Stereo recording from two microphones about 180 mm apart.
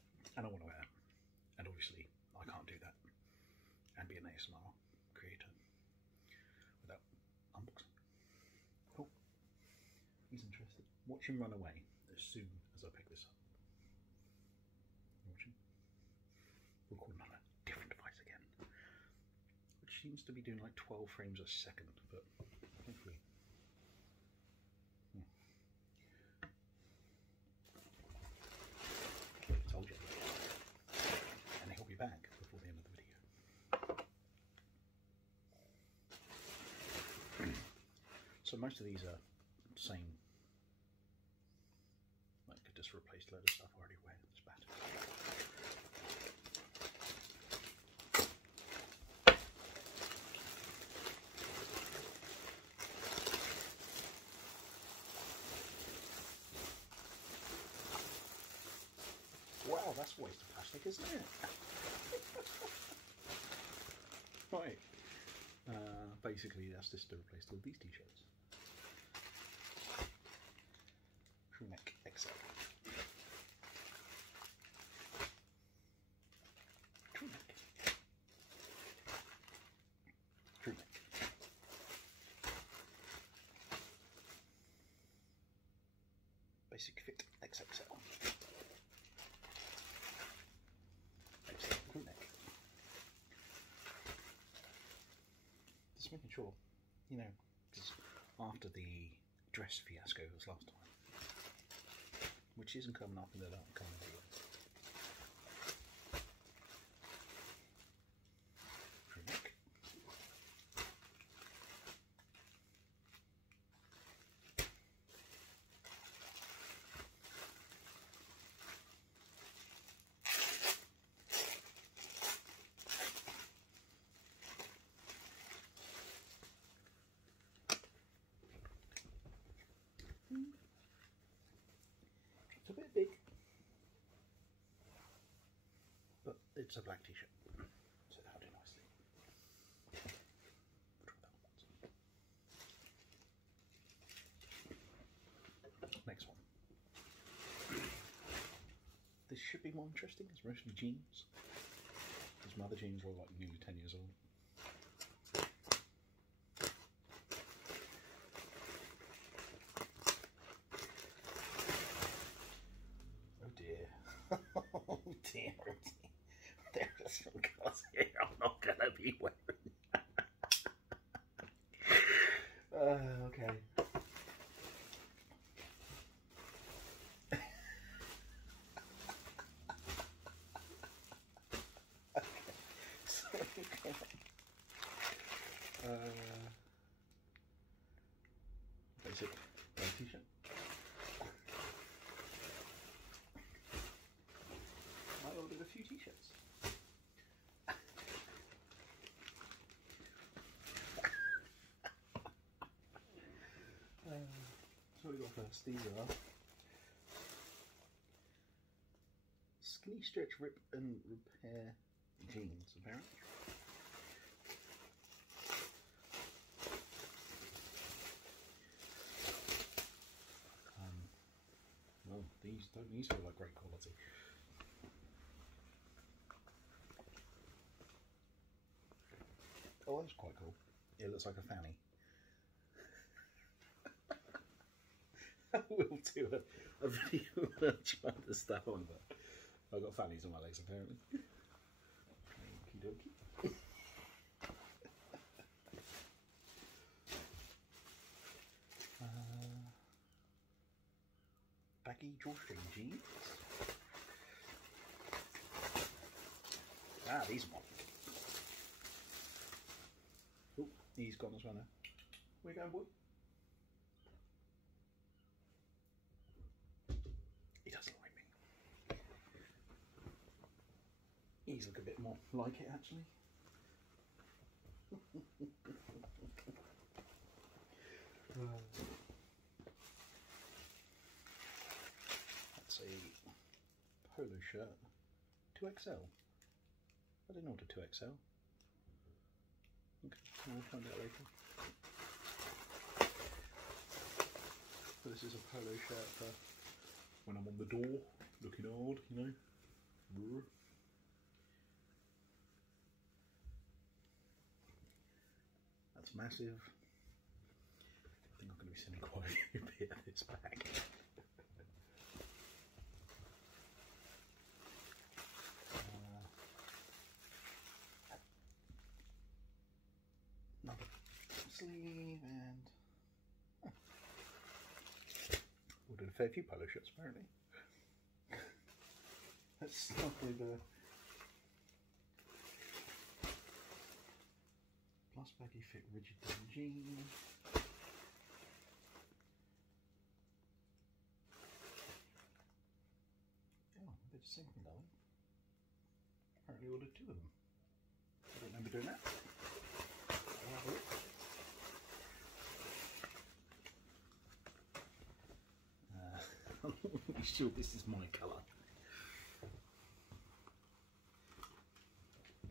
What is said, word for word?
and I want to wear, and obviously I can't do that and be an A S M R creator without unboxing. Oh, he's interested. Watch him run away as soon as I pick this up. Watch him. Recording on a different device again, which seems to be doing like twelve frames a second, but hopefully. Hmm. I told you. And he'll be back before the end of the video. So most of these are the same. I could just replace a load of stuff I already wear. It's bad. Wow, that's a waste of plastic, isn't it? Right. Uh, basically, that's just to replace all these t-shirts. Crewneck X L. Crewneck. Crewneck. Basic Fit X X L. X L crewneck. Just making sure, you know, because after the dress fiasco was last time, which isn't coming up in the upcoming video. Crewneck. Hmm. It's a bit big, but it's a black t-shirt, so that'll do nicely. Next one. This should be more interesting. It's mostly jeans. Because my other jeans are all like nearly ten years old. Dear. Oh dear, oh dear. There are some colours here I'm not going to be wearing. uh, okay. Okay. So, uh, Is it my t-shirt? I ordered a few t-shirts. uh, so we got first. These are Skinny Stretch Rip and Repair jeans, apparently. Um, well, these don't these feel like great quality. Oh, that's quite cool. It looks like a fanny. We'll do a, a video where I try to stuff on, but I've got fannies on my legs apparently. Okie dokie. uh, baggy drawstring jeans. Ah, these are one. Oh, he's gone as well now. Where you going, boy? He doesn't like me. He's look a bit more like it, actually. uh, that's a polo shirt. two X L. I didn't order two X L. Okay, I'll find out later. So this is a polo shirt for when I'm on the door, looking old, you know. Brr. That's massive. I think I'm going to be sending quite a few bit of this back. uh, another sleeve and huh. Ordered a fair few polo shirts apparently. Let's start with a plus baggy fit rigid denim jean. Oh, a bit of sinking darling. Apparently ordered two of them. I don't remember doing that. I'll have a look. I'm not sure this is my colour.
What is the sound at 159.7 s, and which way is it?
Scissors, 15° left (ahead or behind).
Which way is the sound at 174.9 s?
25° left (ahead or behind).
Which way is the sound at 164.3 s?
Centre (ahead or behind).